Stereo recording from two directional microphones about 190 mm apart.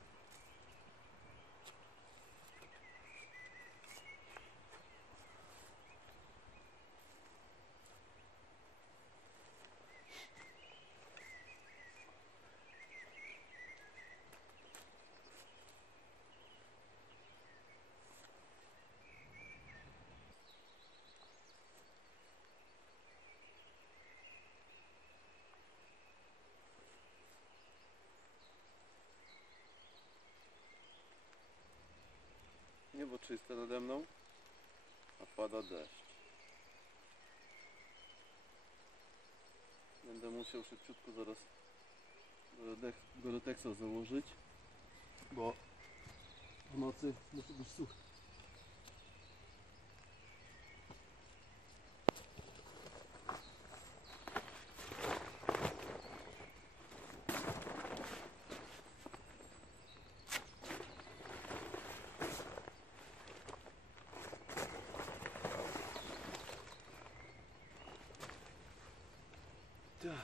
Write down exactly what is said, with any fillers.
Niebo czyste nade mną, a pada deszcz. Będę musiał szybciutko zaraz Gore-Texa założyć, bo w nocy musi być suchy.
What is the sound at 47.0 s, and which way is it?
Speech, 15° left (ahead or behind).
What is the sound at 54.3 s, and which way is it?
Walk, 10° left (ahead or behind).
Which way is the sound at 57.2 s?
10° left (ahead or behind).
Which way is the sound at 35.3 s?
10° right (ahead or behind).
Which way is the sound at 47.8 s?
25° left (ahead or behind).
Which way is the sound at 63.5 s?
5° left (ahead or behind).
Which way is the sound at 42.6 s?
10° right (ahead or behind).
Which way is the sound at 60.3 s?
5° left (ahead or behind).